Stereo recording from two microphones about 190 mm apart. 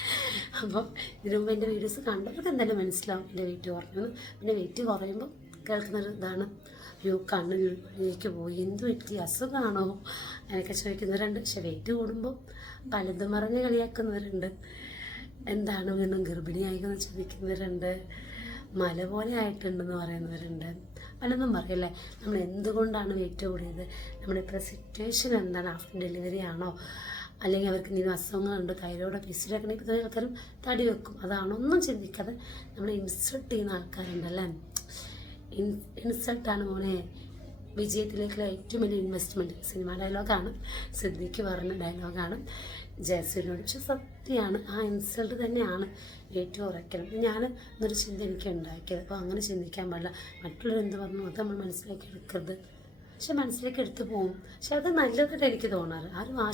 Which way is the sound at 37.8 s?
20° left (ahead or behind).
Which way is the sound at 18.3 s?
20° left (ahead or behind).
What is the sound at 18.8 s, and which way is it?
A woman's voice, 20° left (ahead or behind).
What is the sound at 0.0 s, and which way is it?
A woman's voice, 20° left (ahead or behind).